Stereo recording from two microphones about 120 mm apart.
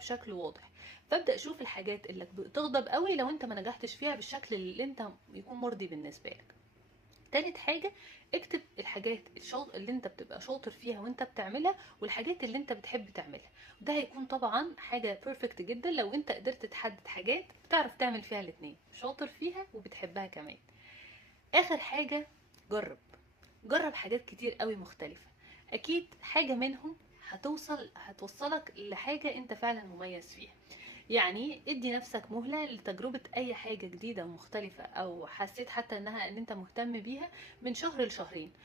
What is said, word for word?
بشكل واضح. فابدا شوف الحاجات اللي بتغضب قوي لو انت ما نجحتش فيها بالشكل اللي انت يكون مرضي بالنسبه لك. تالت حاجه اكتب الحاجات الشاطر اللي انت بتبقى شاطر فيها وانت بتعملها والحاجات اللي انت بتحب تعملها، وده هيكون طبعا حاجه بيرفكت جدا لو انت قدرت تحدد حاجات بتعرف تعمل فيها الاثنين، شاطر فيها وبتحبها كمان. اخر حاجه جرب جرب حاجات كتير قوي مختلفه، اكيد حاجه منهم هتوصل هتوصلك لحاجه انت فعلا مميز فيها. يعني ادي نفسك مهله لتجربه اي حاجه جديده ومختلفه او حسيت حتى انها ان انت مهتم بيها من شهر لشهرين،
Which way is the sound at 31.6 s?
30° right (ahead or behind).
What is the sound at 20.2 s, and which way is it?
A woman's voice, 30° right (ahead or behind).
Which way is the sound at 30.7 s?
30° right (ahead or behind).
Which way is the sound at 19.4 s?
25° right (ahead or behind).